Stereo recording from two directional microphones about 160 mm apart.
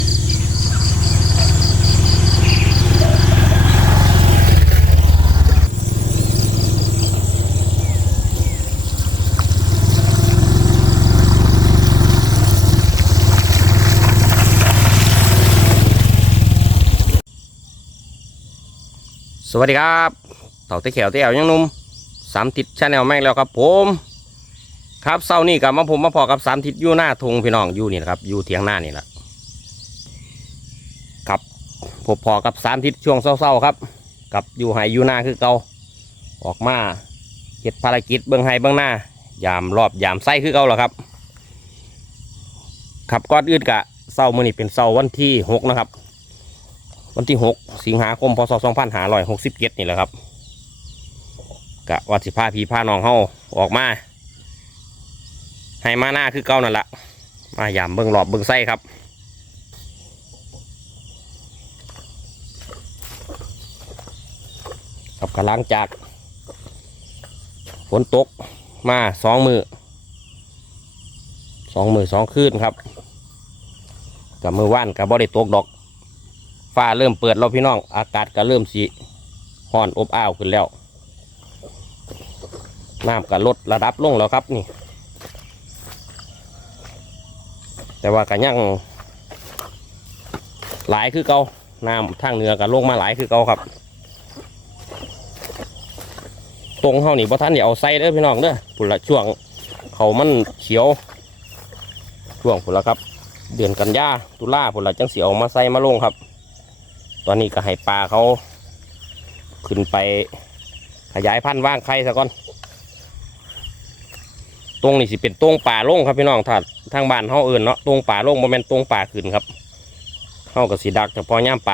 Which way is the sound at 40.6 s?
Centre (ahead or behind).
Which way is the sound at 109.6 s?
20° left (ahead or behind).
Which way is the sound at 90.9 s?
30° left (ahead or behind).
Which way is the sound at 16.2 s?
45° left (ahead or behind).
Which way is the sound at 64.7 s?
10° left (ahead or behind).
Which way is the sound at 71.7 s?
25° left (ahead or behind).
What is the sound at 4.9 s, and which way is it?
Vehicle, 40° right (ahead or behind).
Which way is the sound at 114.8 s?
5° left (ahead or behind).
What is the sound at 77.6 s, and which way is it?
Speech, 25° left (ahead or behind).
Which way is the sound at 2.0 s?
Centre (ahead or behind).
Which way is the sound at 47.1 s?
25° left (ahead or behind).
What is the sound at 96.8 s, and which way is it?
Speech, 40° left (ahead or behind).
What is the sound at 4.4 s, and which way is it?
Vehicle, 70° right (ahead or behind).